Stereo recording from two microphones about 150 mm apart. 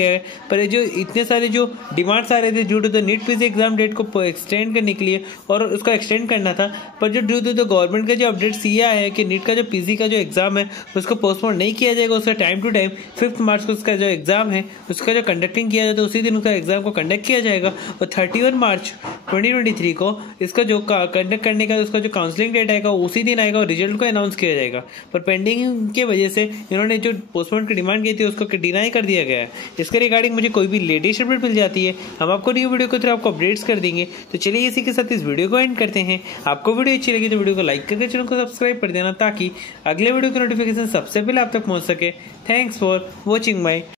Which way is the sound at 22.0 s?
35° left (ahead or behind).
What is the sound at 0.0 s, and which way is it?
A man's voice, 35° left (ahead or behind).